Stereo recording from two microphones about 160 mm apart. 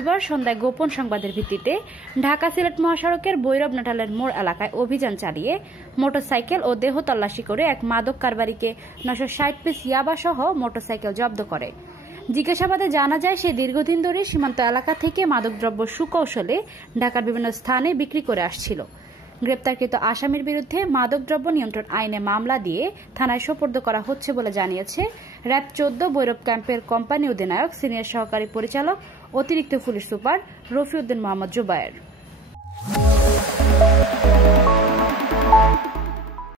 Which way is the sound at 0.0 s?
5° right (ahead or behind).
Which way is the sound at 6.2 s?
15° right (ahead or behind).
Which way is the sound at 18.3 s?
20° right (ahead or behind).